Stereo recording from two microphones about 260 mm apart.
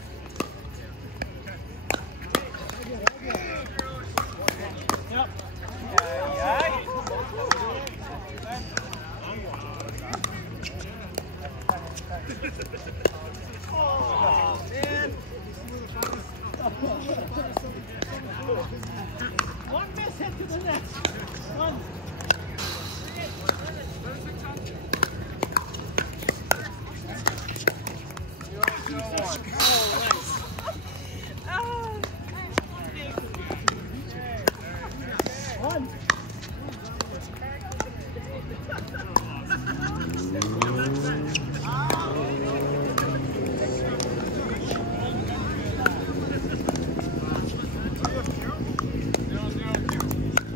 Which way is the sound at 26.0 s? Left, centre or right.
Right.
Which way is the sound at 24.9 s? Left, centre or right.
Right.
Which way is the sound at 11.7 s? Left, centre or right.
Left.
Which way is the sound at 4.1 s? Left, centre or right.
Centre.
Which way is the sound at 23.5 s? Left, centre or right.
Left.